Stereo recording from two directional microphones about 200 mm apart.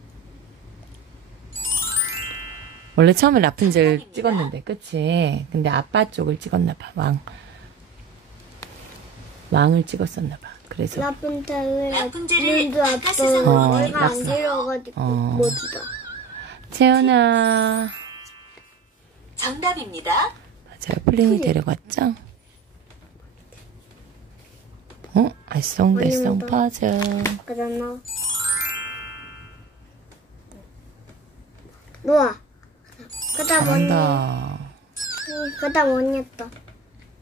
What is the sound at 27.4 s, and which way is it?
Speech, centre (ahead or behind).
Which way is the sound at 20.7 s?
50° right (ahead or behind).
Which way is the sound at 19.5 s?
20° right (ahead or behind).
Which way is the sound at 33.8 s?
55° right (ahead or behind).